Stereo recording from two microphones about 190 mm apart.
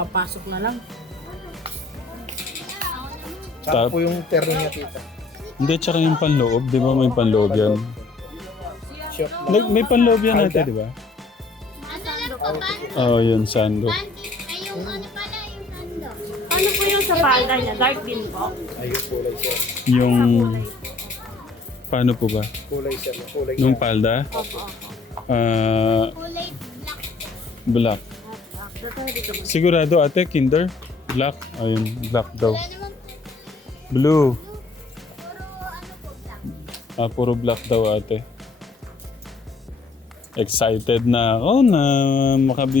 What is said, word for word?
Papasok na lang. Saan po yung terno niya, tita? Hindi, tsaka yung panloob. Di ba may panloob yan? May, may panloob yan natin, di ba? Oo, oh, yun, sando. Yung ano pala, yung sando. Ano po yung sa palda niya? Dark din po? Ay, yung kulay siya. Yung... Paano po ba? Kulay siya. Kulay nung palda? Opo, opo. Ah... Kulay black. Black. Sigurado ate, kinder? Black? Ayun, black daw. Blue. Ah, puro black daw ate. Excited na ako na makabi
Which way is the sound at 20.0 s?
40° left (ahead or behind).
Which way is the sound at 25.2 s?
40° left (ahead or behind).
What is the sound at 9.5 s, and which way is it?
Speech, 40° left (ahead or behind).